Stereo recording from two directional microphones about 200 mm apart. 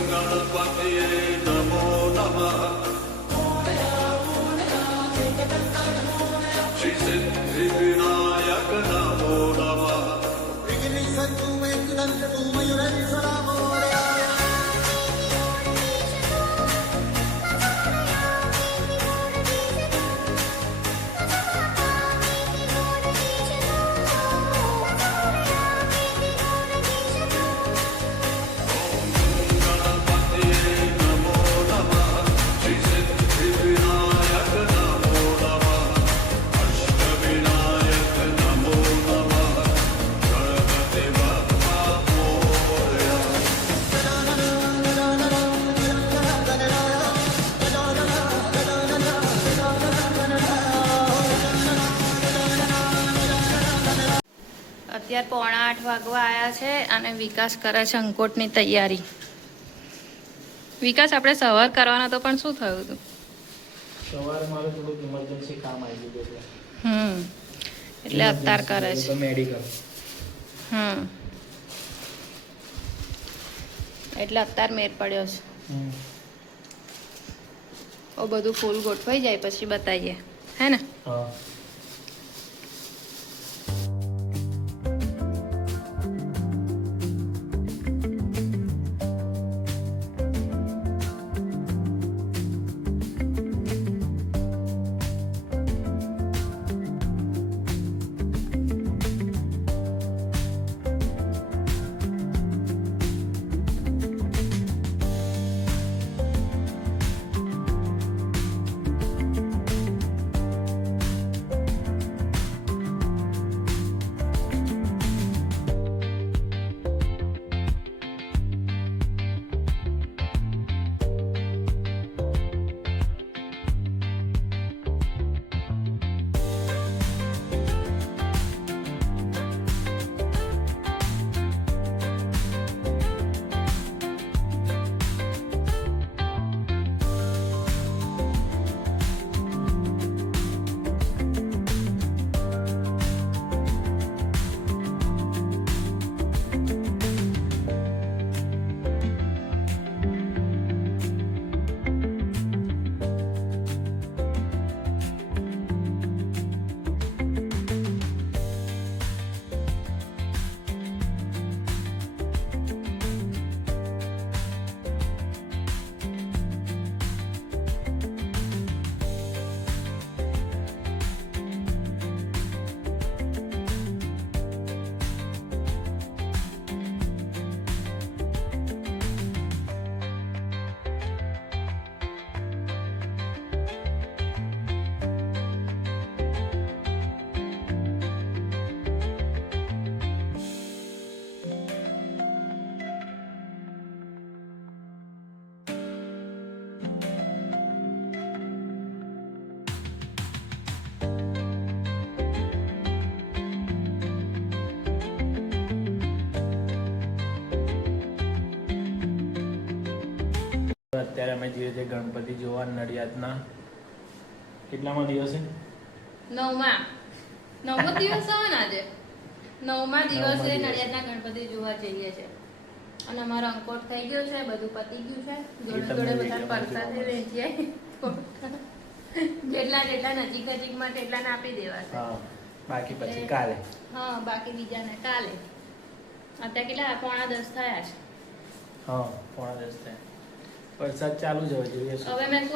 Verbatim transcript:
गणपतये नमो नमः। श्री सिद्धि विनायक नमो नमः। અત્યારે પોણા આઠ વાગવા આવ્યા છે અને વિકાસ કરે છે અંકોટની તૈયારી. વિકાસ આપણે સવાર કરવાનો તો પણ શું થયું હતું? સવારે મારે થોડું ઇમરજન્સી કામ આવી ગયું છે. હમ એટલે અત્યારે કરે છે મેડિકલ. હમ એટલે અત્યારે મેર પડ્યો છે. ઓ બધું ફૂલ ગોઠવાઈ જાય પછી બતાવીએ, હે ને? હા. અત્યારે અમે જઈએ છીએ ગણપતિ જોવા નડિયાદના કેટલામાં દિવસે? નવમા નવમો દિવસ આવે ને આજે. નવમા દિવસે નડિયાદના ગણપતિ જોવા જઈએ છે અને અમારો અંકોટ થઈ ગયો છે, બધું પતી ગયું છે. જોડે જોડે બધા પરસાદે વેચીએ, જેટલા જેટલા નજીક નજીકમાં તેટલાને આપી દેવાશે. હા, બાકી પછી કાલે. હા, બાકી બીજાને કાલે. અત્યારે કેટલા પોણા દસ થયા છે. હા, પોણા દસ થયા. વરસાદ ચાલુ જ હવે જોઈએ. હવે મેં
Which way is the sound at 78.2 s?
20° right (ahead or behind).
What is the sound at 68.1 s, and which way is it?
A man's voice, centre (ahead or behind).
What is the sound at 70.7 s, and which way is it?
Speech, 10° left (ahead or behind).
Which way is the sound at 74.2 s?
15° right (ahead or behind).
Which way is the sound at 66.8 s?
5° right (ahead or behind).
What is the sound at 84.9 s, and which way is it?
Music, centre (ahead or behind).